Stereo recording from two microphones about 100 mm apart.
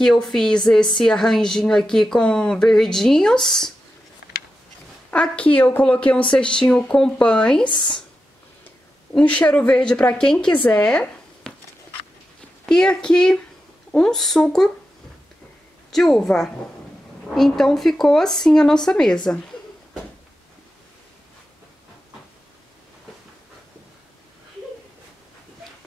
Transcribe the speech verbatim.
que eu fiz esse arranjinho aqui com verdinhos. Aqui eu coloquei um cestinho com pães, um cheiro verde para quem quiser, e aqui um suco de uva. Então ficou assim a nossa mesa.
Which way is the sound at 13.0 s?
10° left (ahead or behind).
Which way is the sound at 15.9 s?
5° left (ahead or behind).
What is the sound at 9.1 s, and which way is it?
A woman's voice, 15° left (ahead or behind).